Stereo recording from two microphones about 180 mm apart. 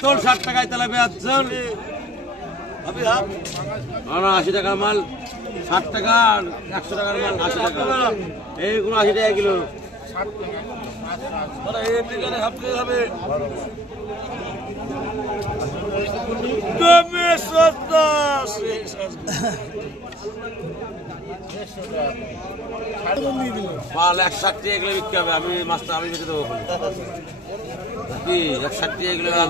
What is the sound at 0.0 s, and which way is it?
Speech, 15° left (ahead or behind).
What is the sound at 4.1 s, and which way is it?
Speech, 10° left (ahead or behind).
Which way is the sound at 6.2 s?
15° left (ahead or behind).